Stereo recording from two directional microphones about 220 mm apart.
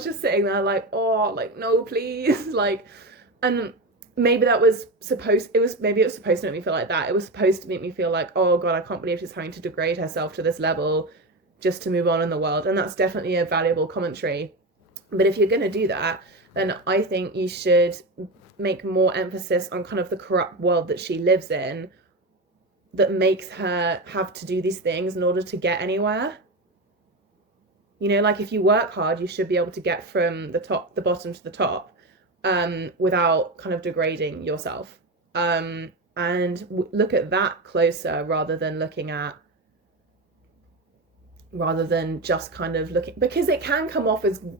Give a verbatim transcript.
just sitting there like, oh, like, no, please, like, and maybe that was supposed, it was, maybe it was supposed to make me feel like that. It was supposed to make me feel like, oh God, I can't believe she's having to degrade herself to this level just to move on in the world. And that's definitely a valuable commentary. But if you're going to do that, then I think you should make more emphasis on kind of the corrupt world that she lives in that makes her have to do these things in order to get anywhere. You know, like if you work hard, you should be able to get from the top, the bottom to the top, um, without kind of degrading yourself. Um, and w- look at that closer rather than looking at, rather than just kind of looking, because it can come off as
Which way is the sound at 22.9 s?
50° right (ahead or behind).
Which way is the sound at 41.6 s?
50° right (ahead or behind).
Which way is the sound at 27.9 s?
50° right (ahead or behind).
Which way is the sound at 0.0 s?
45° right (ahead or behind).